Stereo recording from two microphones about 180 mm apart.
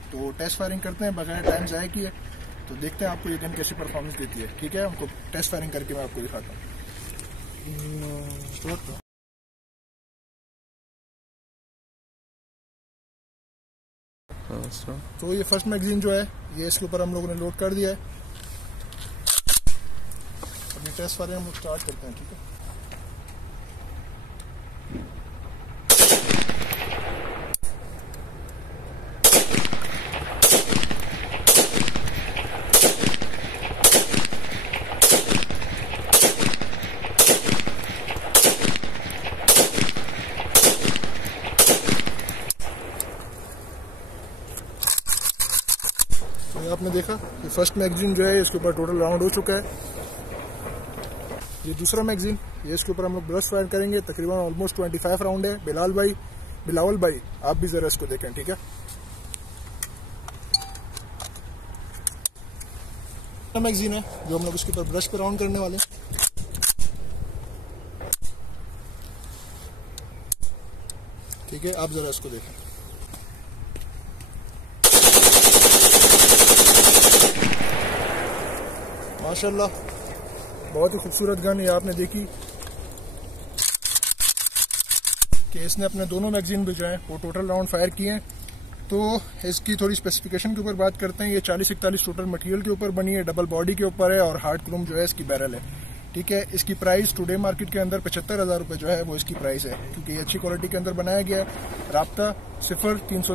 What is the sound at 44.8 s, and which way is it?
Scissors, 15° left (ahead or behind).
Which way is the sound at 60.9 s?
20° left (ahead or behind).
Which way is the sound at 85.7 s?
20° left (ahead or behind).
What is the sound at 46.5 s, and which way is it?
Speech, 20° left (ahead or behind).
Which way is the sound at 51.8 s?
15° left (ahead or behind).